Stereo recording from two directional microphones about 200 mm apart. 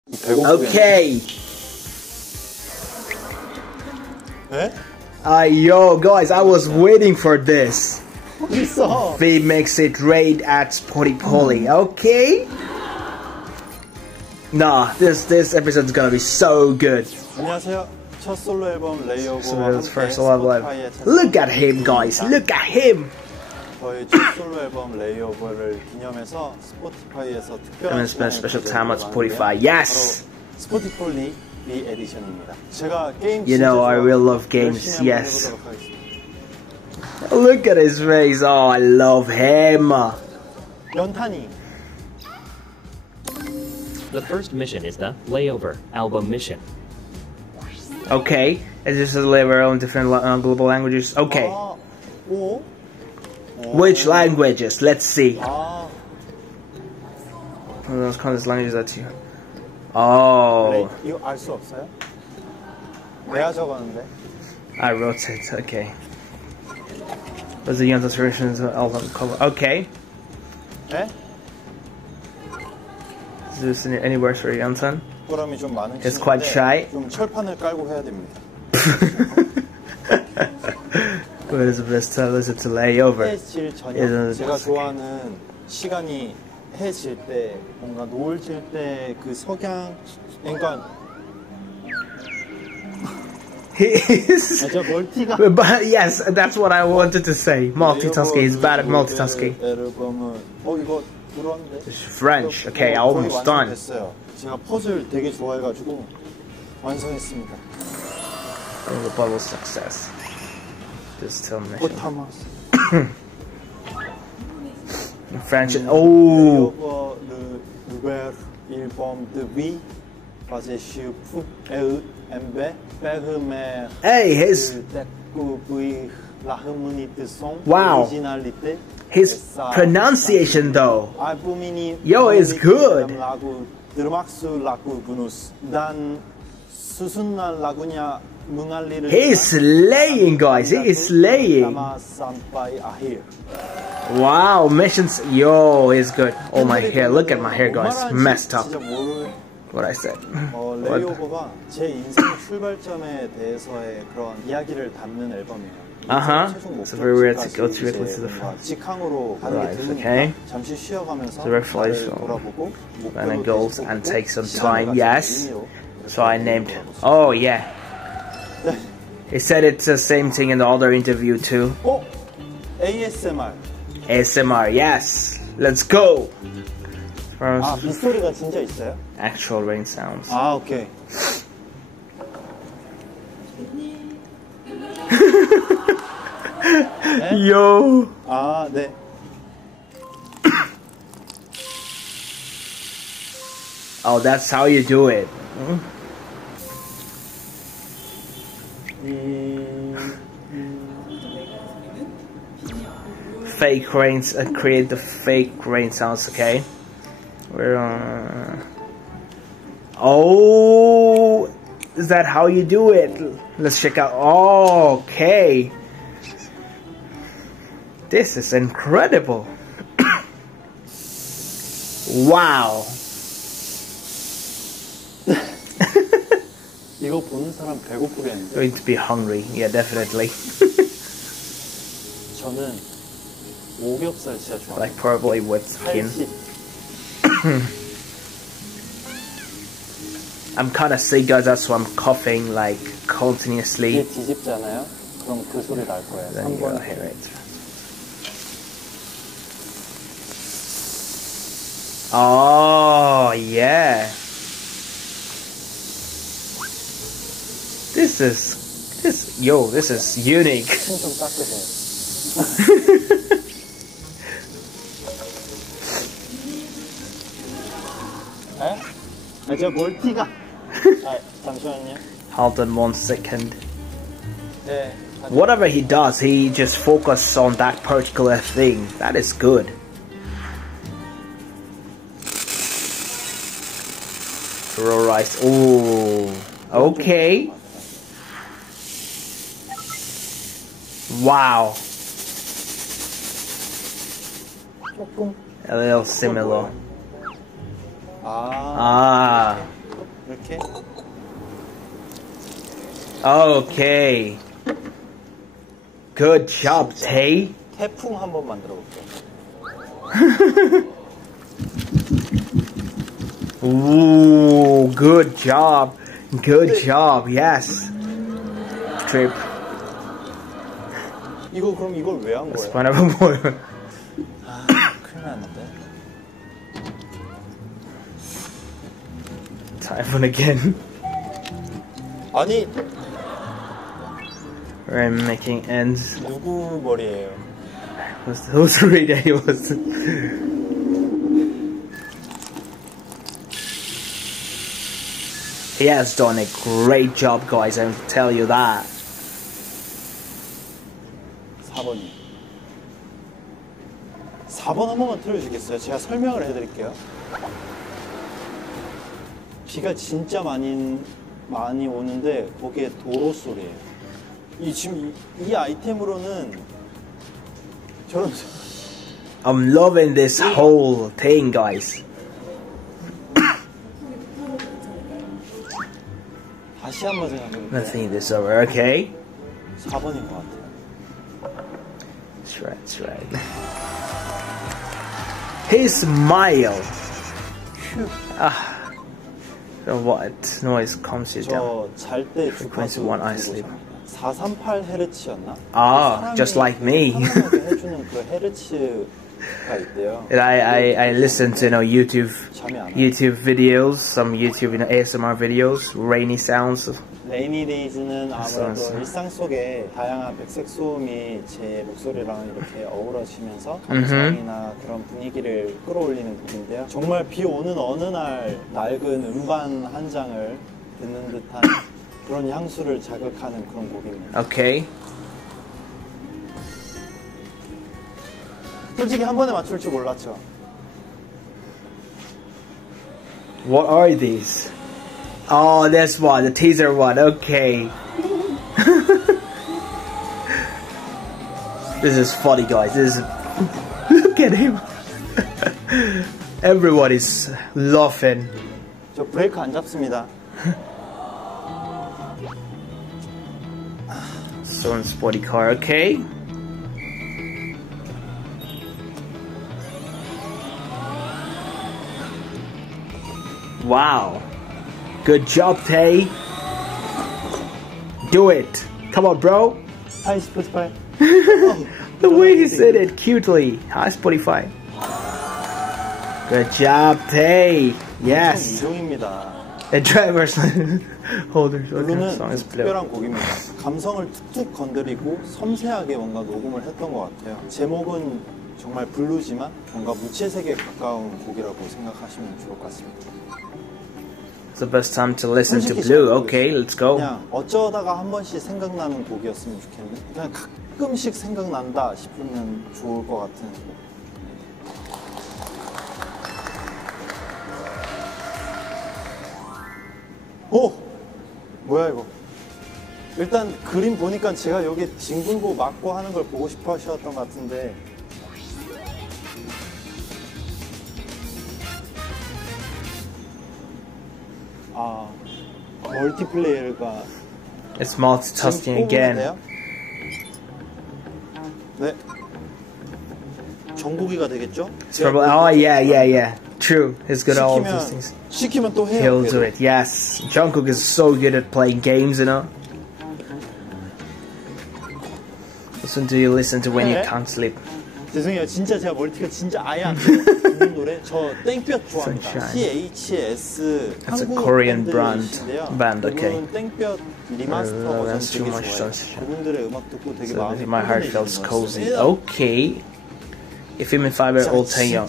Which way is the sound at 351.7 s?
Centre (ahead or behind).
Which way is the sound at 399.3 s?
10° right (ahead or behind).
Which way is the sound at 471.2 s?
10° right (ahead or behind).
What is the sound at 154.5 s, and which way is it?
Speech, centre (ahead or behind).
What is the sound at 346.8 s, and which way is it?
Speech, 15° right (ahead or behind).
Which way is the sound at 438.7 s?
10° right (ahead or behind).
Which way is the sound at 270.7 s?
10° right (ahead or behind).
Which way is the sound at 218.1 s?
10° right (ahead or behind).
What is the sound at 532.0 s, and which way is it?
Speech, centre (ahead or behind).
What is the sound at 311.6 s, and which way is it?
Sewing machine, centre (ahead or behind).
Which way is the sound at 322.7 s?
10° right (ahead or behind).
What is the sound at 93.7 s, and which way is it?
Speech, 10° right (ahead or behind).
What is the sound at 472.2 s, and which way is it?
A man's voice, 10° right (ahead or behind).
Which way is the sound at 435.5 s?
15° right (ahead or behind).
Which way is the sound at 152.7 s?
Centre (ahead or behind).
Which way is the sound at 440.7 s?
Centre (ahead or behind).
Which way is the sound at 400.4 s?
15° right (ahead or behind).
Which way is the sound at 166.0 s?
15° right (ahead or behind).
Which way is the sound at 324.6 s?
15° right (ahead or behind).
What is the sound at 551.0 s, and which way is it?
Speech, centre (ahead or behind).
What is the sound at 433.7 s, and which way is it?
A man's voice, 15° right (ahead or behind).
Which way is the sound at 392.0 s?
Centre (ahead or behind).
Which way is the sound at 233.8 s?
Centre (ahead or behind).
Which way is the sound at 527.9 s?
15° right (ahead or behind).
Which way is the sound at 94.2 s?
10° right (ahead or behind).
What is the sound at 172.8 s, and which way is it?
Speech, centre (ahead or behind).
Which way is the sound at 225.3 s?
Centre (ahead or behind).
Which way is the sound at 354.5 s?
Centre (ahead or behind).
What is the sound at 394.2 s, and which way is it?
Speech, centre (ahead or behind).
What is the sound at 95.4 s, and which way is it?
Speech, 10° right (ahead or behind).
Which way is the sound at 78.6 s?
10° right (ahead or behind).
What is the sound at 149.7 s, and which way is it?
Speech, 10° right (ahead or behind).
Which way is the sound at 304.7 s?
Centre (ahead or behind).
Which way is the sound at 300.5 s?
Centre (ahead or behind).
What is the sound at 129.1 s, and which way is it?
A man's voice, 10° right (ahead or behind).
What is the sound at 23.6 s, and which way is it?
Speech, centre (ahead or behind).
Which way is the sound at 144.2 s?
10° right (ahead or behind).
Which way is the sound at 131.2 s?
Centre (ahead or behind).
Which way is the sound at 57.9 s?
15° right (ahead or behind).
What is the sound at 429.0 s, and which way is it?
Speech, centre (ahead or behind).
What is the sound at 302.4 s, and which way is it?
Water, centre (ahead or behind).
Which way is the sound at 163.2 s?
15° right (ahead or behind).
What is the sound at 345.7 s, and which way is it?
Speech, 15° right (ahead or behind).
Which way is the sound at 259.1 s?
15° right (ahead or behind).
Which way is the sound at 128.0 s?
Centre (ahead or behind).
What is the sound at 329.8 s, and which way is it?
Speech, 15° right (ahead or behind).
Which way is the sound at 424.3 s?
15° right (ahead or behind).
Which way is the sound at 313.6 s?
20° right (ahead or behind).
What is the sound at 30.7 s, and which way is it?
Speech, centre (ahead or behind).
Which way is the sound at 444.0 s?
10° right (ahead or behind).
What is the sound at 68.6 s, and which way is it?
Speech, 10° right (ahead or behind).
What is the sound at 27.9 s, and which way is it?
Speech, 10° right (ahead or behind).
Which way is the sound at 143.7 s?
Centre (ahead or behind).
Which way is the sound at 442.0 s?
15° right (ahead or behind).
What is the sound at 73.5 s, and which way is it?
Speech, 10° right (ahead or behind).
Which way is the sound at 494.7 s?
15° right (ahead or behind).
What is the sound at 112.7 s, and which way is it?
Cough, 15° right (ahead or behind).